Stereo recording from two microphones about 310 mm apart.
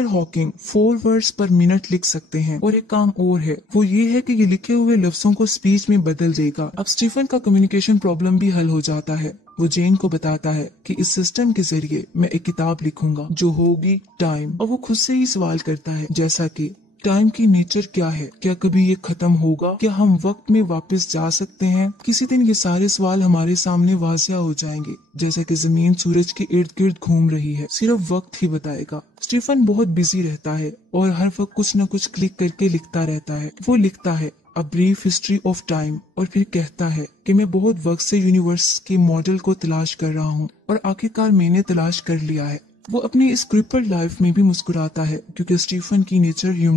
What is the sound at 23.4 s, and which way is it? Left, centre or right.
Speech, left.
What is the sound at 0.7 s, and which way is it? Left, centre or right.
Speech, left.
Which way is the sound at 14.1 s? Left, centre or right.
Left.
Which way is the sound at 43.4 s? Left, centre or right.
Left.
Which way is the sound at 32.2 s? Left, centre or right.
Left.